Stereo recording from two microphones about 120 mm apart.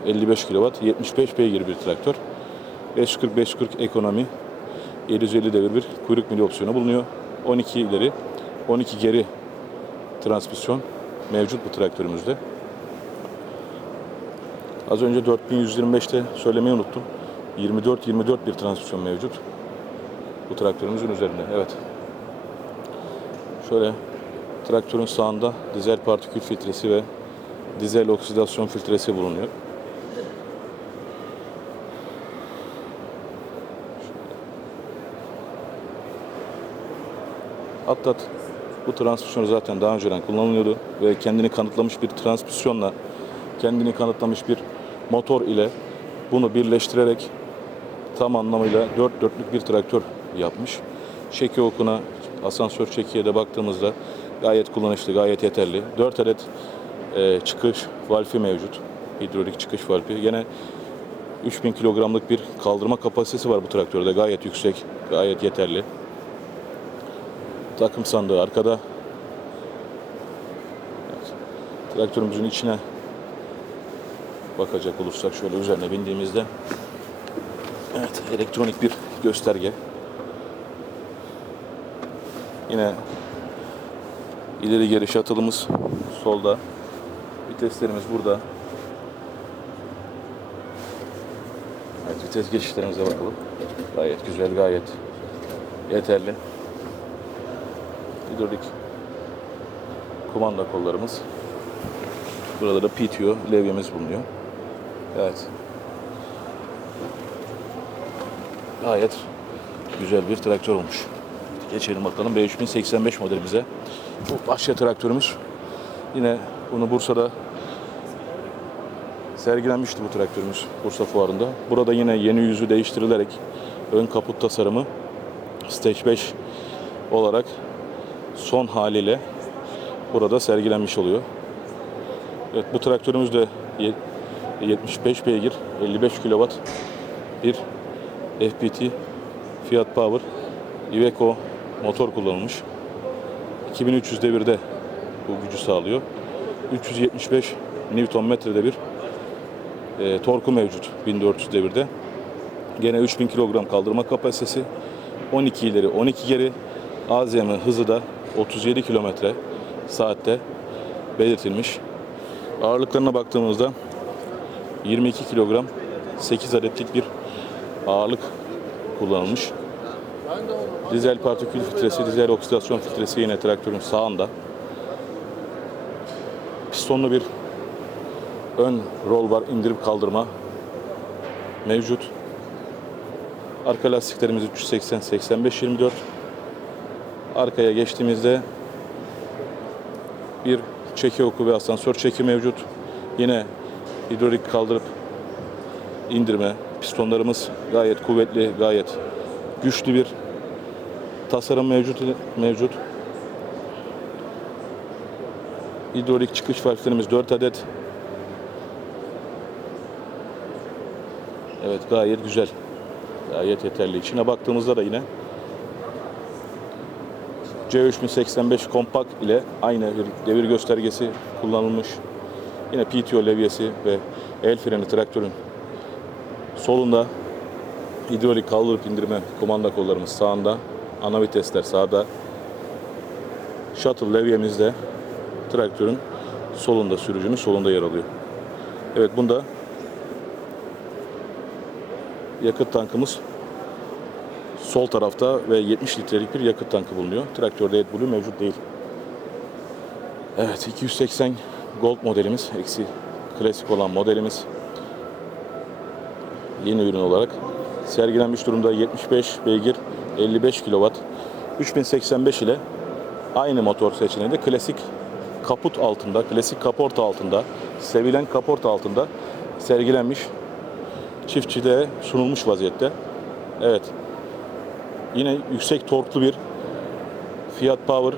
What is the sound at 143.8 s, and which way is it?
A man's voice, 50° left (ahead or behind).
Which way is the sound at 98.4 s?
45° left (ahead or behind).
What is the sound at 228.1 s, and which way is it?
Speech, 50° left (ahead or behind).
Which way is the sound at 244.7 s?
55° left (ahead or behind).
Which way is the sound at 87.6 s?
45° left (ahead or behind).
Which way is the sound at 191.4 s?
55° left (ahead or behind).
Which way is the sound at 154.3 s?
60° left (ahead or behind).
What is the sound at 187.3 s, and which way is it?
A man's voice, 50° left (ahead or behind).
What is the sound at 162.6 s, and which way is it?
A man's voice, 55° left (ahead or behind).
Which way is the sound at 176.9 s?
50° left (ahead or behind).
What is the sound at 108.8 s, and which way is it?
Speech, 50° left (ahead or behind).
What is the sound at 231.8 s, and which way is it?
Speech, 50° left (ahead or behind).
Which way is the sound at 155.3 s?
50° left (ahead or behind).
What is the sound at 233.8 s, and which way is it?
Speech, 55° left (ahead or behind).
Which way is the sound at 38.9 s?
50° left (ahead or behind).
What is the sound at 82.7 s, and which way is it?
Speech, 50° left (ahead or behind).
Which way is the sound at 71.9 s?
50° left (ahead or behind).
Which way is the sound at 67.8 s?
50° left (ahead or behind).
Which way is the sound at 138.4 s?
50° left (ahead or behind).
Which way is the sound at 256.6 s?
55° left (ahead or behind).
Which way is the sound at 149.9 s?
50° left (ahead or behind).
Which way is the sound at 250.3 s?
55° left (ahead or behind).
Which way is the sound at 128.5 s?
55° left (ahead or behind).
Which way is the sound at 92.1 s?
50° left (ahead or behind).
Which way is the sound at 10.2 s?
50° left (ahead or behind).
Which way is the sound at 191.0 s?
40° left (ahead or behind).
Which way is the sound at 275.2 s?
55° left (ahead or behind).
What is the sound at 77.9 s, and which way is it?
Speech, 50° left (ahead or behind).